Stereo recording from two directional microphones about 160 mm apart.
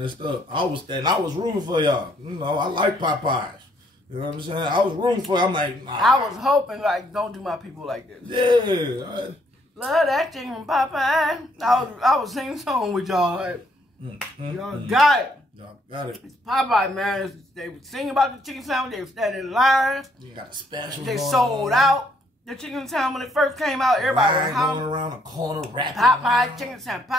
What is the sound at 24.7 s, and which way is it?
Speech, 30° right (ahead or behind).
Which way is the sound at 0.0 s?
30° right (ahead or behind).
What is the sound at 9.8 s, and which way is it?
A woman's voice, centre (ahead or behind).